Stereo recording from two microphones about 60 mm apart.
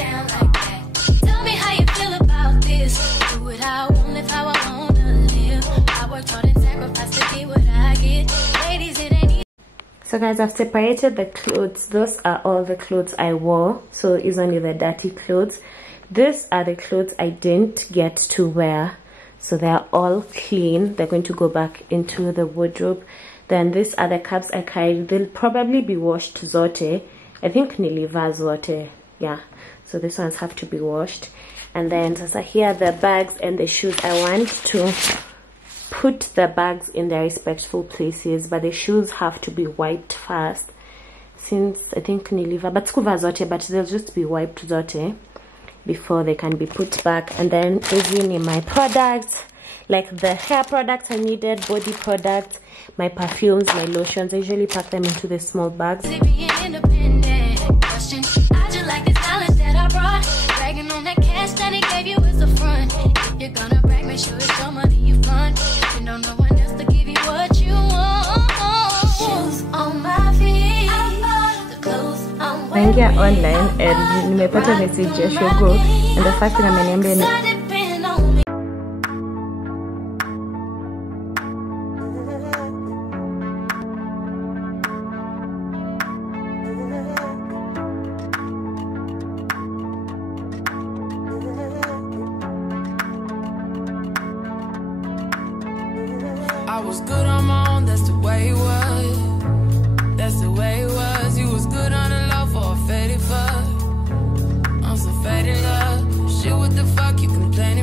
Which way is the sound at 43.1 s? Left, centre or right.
Right.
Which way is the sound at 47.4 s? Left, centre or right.
Right.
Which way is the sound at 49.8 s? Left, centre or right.
Right.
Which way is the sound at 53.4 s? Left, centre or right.
Right.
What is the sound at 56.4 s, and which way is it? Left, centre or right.
Music, centre.